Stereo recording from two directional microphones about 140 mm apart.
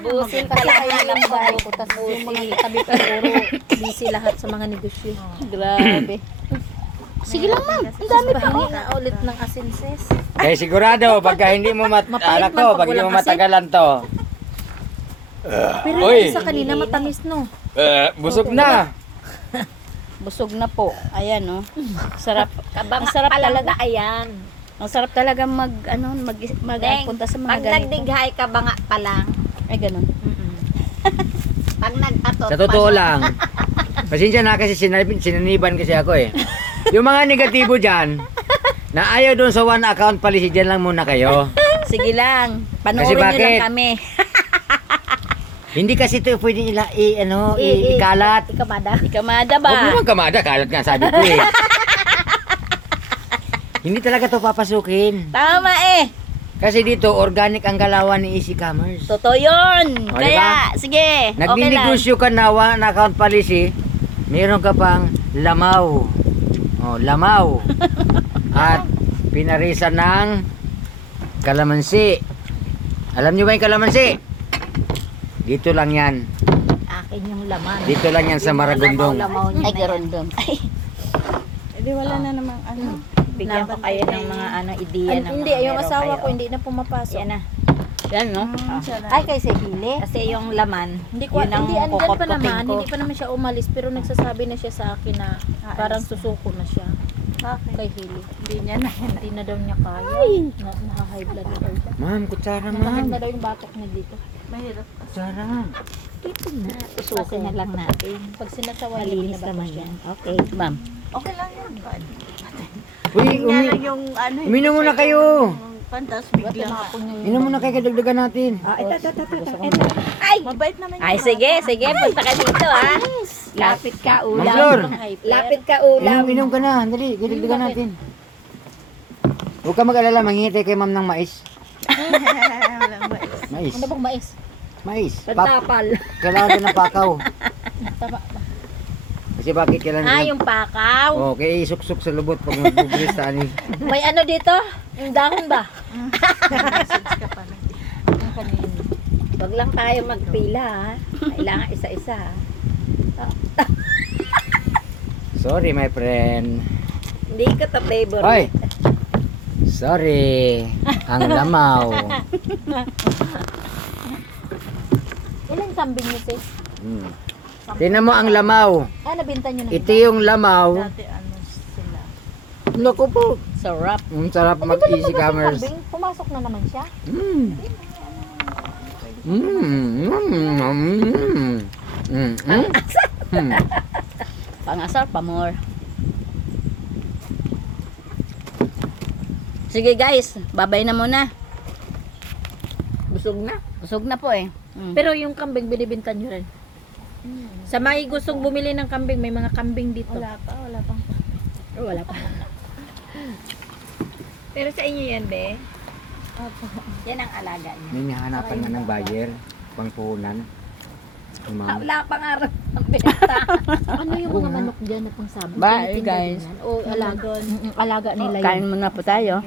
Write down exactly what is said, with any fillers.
Busin pa lang yung bahay ko, tapos yung mga tabi pa puro busy lahat sa mga negosyo. Grabe. Sige lang ma'am, ang dami pa ako. Na ulit ng asin sis. Eh sigurado, pagka hindi mo mat anak ko, pag hindi mo matagalan to. Pero yung isa kanina matamis no. Uh, busog na. Busog na po. Ayan no. Sarap. Ang sarap talaga ayan. Ang sarap talaga mag ano mag magpunta sa mga ganito. Pag nagdighay ka ba nga pa lang. Ay ganun. Mm-mm. Pag nag-atot. Sa totoo lang. Pasensya na kasi sinaniban kasi ako eh. Yung mga negatibo dyan, na ayaw doon sa one account policy, dyan lang muna kayo. Sige lang. Panoorin nyo lang kami. Hindi kasi ito pwede nila i, ano, i, i, ikalat. Ikamada. Ikamada ba? Huwag naman kamada. Kalat nga sabi ko eh. Hindi talaga to papasukin. Tama eh. Kasi dito, organic ang galawan ni Easy Commerce. Totoo yun. O, kaya, diba? Sige. Nagninegosyo okay ka na one account policy, meron ka pang lamaw. Oh, lamaw. At pinarisan ng kalamansi. Alam nyo ba yung kalamansi? Dito lang yan. Akin yung laman. Dito lang yan sa Maragondong. Lamaw, lamaw ay, Garondong. Ay. Edi wala oh. na namang ano. Bigyan ko kayo ng mga ano, ideya na. Hindi, yung asawa ko hindi na pumapasok. Yan na. Yan no? Hmm, oh. Ay, kay Sehile. Kasi yung laman, hindi ko, yun ang hindi, andyan pa naman, ko. Hindi pa naman siya umalis, pero nagsasabi na siya sa akin na ah, parang susuko na siya. Okay. Kay Hili. Hindi niya na, hindi na daw niya kaya. Na, naka-high blood na daw siya. Ma'am, kutsara ma'am. Nakahig na daw yung batok niya dito. Mahirap. Kutsara. Dito na. Susuko na lang natin. Pag sinasawa niya, naman yan. Okay, ma'am. Okay lang yan. Uy, umi yung ano. Uminom muna kayo. Pantas bigla. Inom muna kayo, kadagdagan natin. Ah, ito, ito, ito, ito. Ay! Mabait naman yun. Ay, sige, sige. Punta ka dito, ha? Lapit ka, ulam. Lapit ka, ulam. Inom ka na. Dali, kadagdagan natin. Huwag ka mag-alala, manghihintay kay ma'am ng mais. Walang mais. Mais. Ano bang mais? Mais. Pantapal. Kailangan din ng pakaw. Tama. Kasi bakit kailangan... Ah, yung pakaw. Oo, kaya isuk-suk sa lubot pag mag-buglis sa anin. May ano dito? Yung dahon ba? Message ka pa na. Ang kanina. Huwag lang tayo magpila, ha? Kailangan isa-isa, ha? Sorry, my friend. Hindi ko to favorite. Hoy! Sorry. Ang lamaw. Ilang kambing niyo, sis? Hmm. Tingnan mo ang lamaw. Ah, nabinta nyo na. Ito yung lamaw. Dati ano sila. Naku po. Sarap. Mm, sarap mag-Easy Commerce. Pumasok na naman siya. Mm. Mm. Mm. Mm. Mm. Pangasar pa more. Sige guys, babay na muna. Busog na. Busog na po eh. Mm. Pero yung kambing binibinta nyo rin. Hmm. Sa mga gustong bumili ng kambing, may mga kambing dito. Wala pa, wala pa. Oh, wala pa. Pero sa inyo yan, be? Opo. Yan ang alaga niya. May hanapan na ng buyer, pangpuhunan. Ah, wala pang araw ng benta. Ano yung mga manok dyan na pang sabi? Bye, guys. O, alaga. Alaga nila yun. Kain muna po tayo.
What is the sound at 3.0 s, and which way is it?
Speech, 10° left (ahead or behind).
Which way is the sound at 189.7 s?
20° left (ahead or behind).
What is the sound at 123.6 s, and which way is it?
A woman's voice, 40° left (ahead or behind).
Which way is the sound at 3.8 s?
20° left (ahead or behind).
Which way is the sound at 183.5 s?
70° left (ahead or behind).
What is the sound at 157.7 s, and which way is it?
Speech, 65° left (ahead or behind).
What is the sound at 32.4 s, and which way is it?
Speech, 15° left (ahead or behind).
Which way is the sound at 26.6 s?
50° right (ahead or behind).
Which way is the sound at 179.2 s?
30° left (ahead or behind).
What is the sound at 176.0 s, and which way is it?
Speech, 20° right (ahead or behind).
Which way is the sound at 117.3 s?
20° left (ahead or behind).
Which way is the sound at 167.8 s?
20° left (ahead or behind).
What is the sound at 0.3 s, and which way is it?
Speech, 20° left (ahead or behind).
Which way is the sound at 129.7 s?
25° left (ahead or behind).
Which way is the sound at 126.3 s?
25° left (ahead or behind).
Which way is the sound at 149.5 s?
65° left (ahead or behind).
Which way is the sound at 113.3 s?
10° left (ahead or behind).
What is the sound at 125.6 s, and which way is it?
Speech, 60° left (ahead or behind).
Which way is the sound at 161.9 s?
10° left (ahead or behind).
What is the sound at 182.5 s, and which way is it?
Speech, 90° left.